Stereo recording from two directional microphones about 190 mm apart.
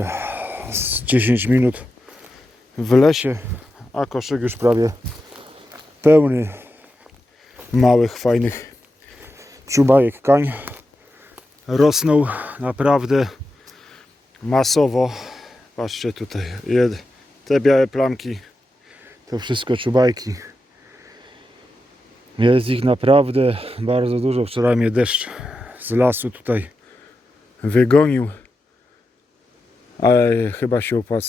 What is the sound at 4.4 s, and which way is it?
Speech, 10° right (ahead or behind).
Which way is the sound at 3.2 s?
10° right (ahead or behind).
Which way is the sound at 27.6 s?
5° left (ahead or behind).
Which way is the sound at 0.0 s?
10° right (ahead or behind).